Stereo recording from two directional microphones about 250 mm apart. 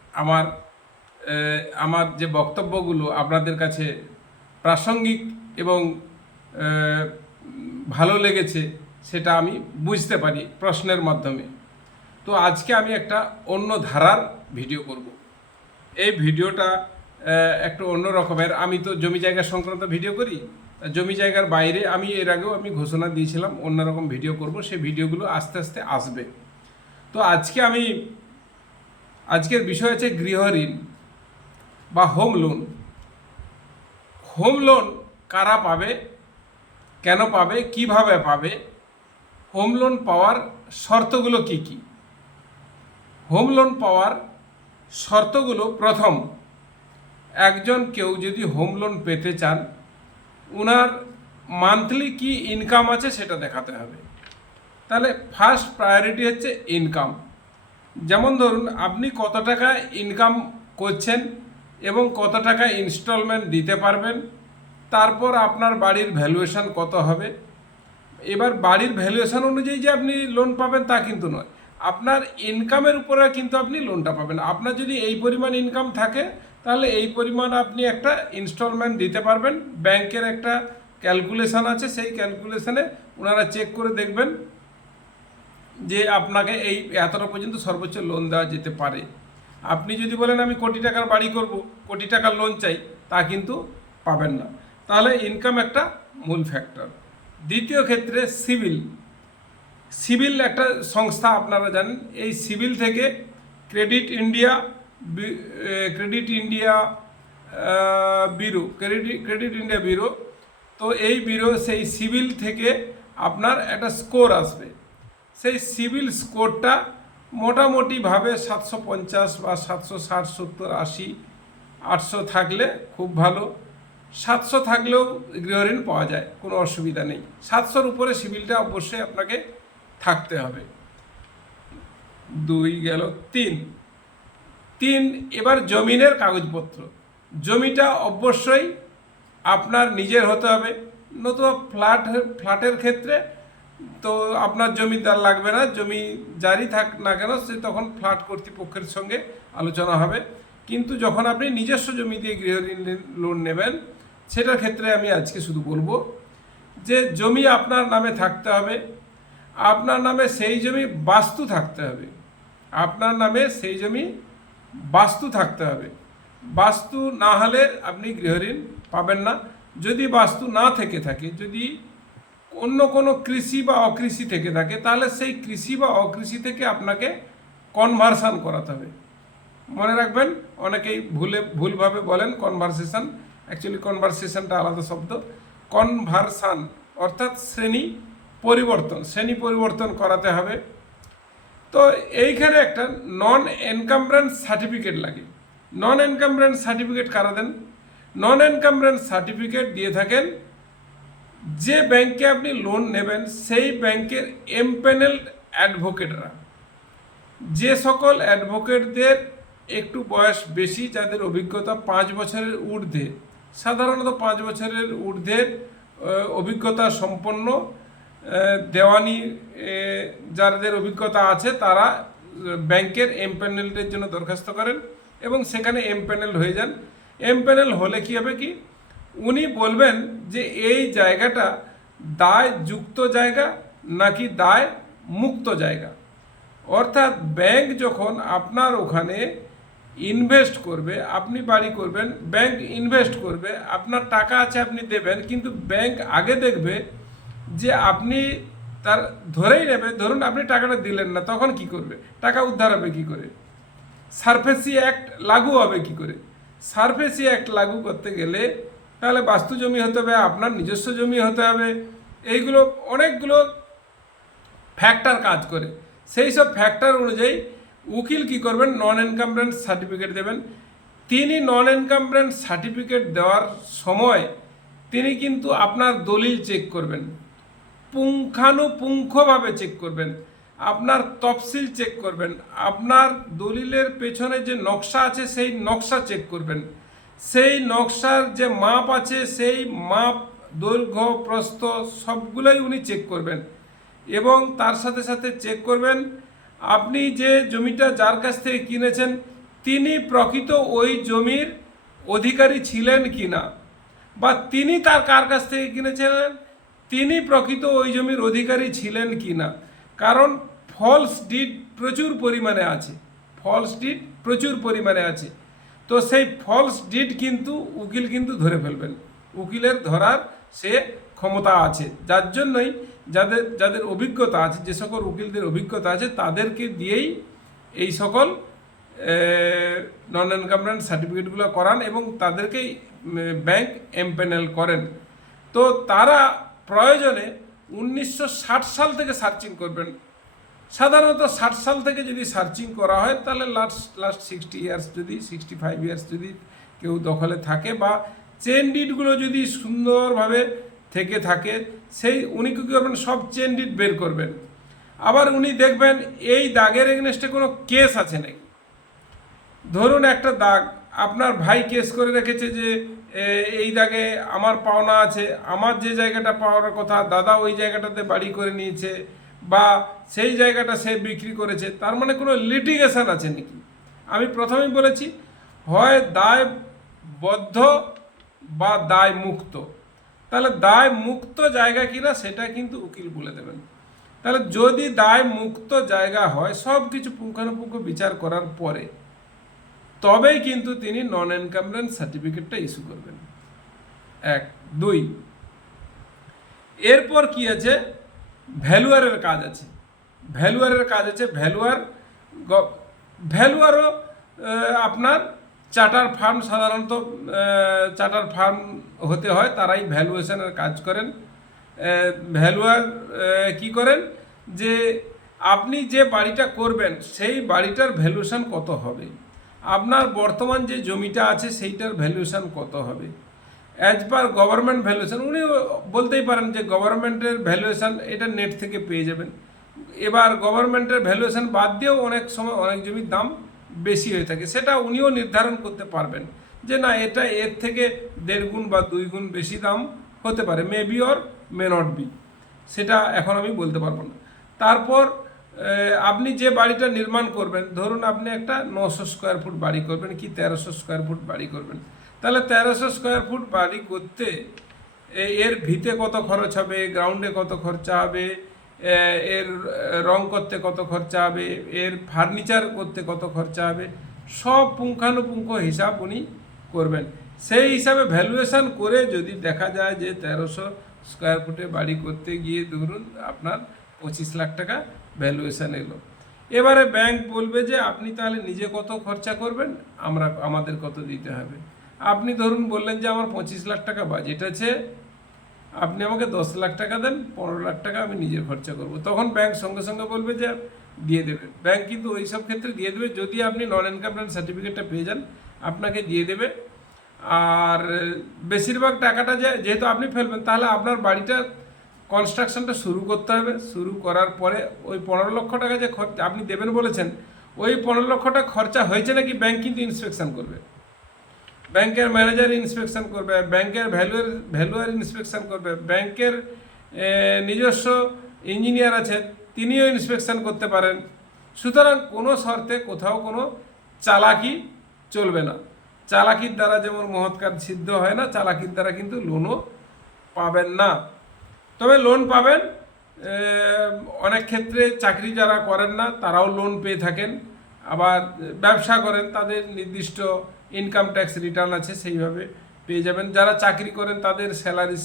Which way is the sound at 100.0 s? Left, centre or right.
Centre.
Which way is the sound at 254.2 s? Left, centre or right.
Centre.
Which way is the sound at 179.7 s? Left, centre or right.
Centre.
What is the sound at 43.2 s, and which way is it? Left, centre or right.
A man's voice, centre.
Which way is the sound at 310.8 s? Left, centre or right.
Centre.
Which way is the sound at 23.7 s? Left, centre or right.
Centre.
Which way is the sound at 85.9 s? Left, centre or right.
Centre.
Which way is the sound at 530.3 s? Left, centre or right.
Centre.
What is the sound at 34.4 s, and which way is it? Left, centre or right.
A man's voice, centre.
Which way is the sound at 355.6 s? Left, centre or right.
Centre.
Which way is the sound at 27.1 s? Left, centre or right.
Centre.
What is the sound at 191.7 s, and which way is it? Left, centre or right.
A man's voice, centre.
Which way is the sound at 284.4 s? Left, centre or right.
Centre.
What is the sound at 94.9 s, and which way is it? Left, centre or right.
A man's voice, centre.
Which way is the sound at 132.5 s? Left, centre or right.
Centre.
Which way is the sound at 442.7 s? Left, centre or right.
Centre.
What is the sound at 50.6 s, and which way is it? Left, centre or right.
A man's voice, centre.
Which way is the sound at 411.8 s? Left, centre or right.
Centre.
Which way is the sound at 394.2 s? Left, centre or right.
Centre.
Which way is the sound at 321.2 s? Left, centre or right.
Centre.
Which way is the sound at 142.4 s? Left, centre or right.
Centre.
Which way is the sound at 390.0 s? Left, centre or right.
Centre.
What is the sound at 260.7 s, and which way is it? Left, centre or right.
A man's voice, centre.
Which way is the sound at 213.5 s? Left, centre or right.
Centre.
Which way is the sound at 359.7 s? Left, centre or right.
Centre.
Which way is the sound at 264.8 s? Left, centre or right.
Centre.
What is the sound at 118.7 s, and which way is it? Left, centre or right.
A man's voice, centre.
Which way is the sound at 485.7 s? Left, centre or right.
Centre.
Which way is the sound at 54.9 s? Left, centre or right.
Centre.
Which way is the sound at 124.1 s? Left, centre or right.
Centre.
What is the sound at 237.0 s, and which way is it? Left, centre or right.
A man's voice, centre.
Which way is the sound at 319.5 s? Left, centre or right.
Centre.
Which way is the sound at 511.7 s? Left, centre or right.
Centre.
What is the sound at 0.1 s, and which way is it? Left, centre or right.
A man's voice, centre.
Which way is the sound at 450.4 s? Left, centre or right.
Centre.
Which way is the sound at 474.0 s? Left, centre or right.
Centre.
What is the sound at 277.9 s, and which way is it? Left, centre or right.
A man's voice, centre.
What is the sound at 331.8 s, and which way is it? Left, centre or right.
A man's voice, centre.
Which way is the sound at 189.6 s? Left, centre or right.
Centre.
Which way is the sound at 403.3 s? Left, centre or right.
Centre.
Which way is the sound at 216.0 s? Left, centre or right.
Centre.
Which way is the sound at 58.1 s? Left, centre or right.
Centre.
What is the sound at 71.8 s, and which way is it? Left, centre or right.
A man's voice, centre.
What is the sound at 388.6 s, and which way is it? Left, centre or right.
Speech, centre.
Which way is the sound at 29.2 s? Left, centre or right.
Centre.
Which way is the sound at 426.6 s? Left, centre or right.
Centre.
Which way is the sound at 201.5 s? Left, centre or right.
Centre.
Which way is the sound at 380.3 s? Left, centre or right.
Centre.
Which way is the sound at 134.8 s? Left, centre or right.
Centre.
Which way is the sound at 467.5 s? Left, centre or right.
Centre.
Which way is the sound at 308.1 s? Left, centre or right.
Centre.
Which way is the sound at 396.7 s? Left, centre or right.
Centre.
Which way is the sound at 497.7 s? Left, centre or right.
Centre.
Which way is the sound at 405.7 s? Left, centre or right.
Centre.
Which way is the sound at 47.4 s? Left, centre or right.
Centre.